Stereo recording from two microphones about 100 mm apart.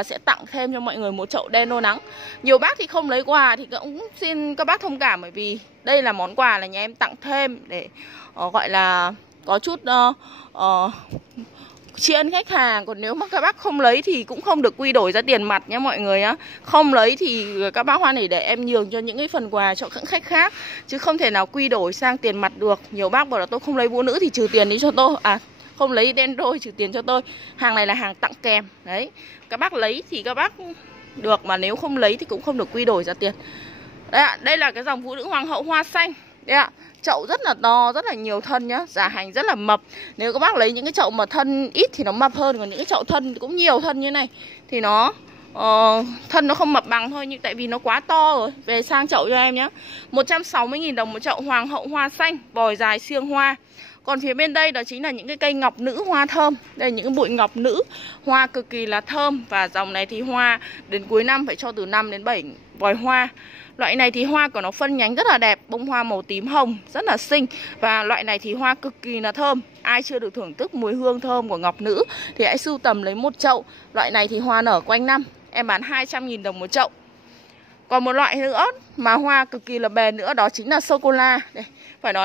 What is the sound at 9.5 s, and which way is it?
Speech, 60° right (ahead or behind).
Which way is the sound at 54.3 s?
20° right (ahead or behind).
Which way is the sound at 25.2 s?
40° right (ahead or behind).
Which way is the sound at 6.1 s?
20° right (ahead or behind).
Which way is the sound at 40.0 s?
40° right (ahead or behind).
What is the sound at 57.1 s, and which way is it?
Speech, 90° right.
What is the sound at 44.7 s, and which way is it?
Speech, 30° right (ahead or behind).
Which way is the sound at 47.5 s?
20° right (ahead or behind).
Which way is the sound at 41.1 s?
45° right (ahead or behind).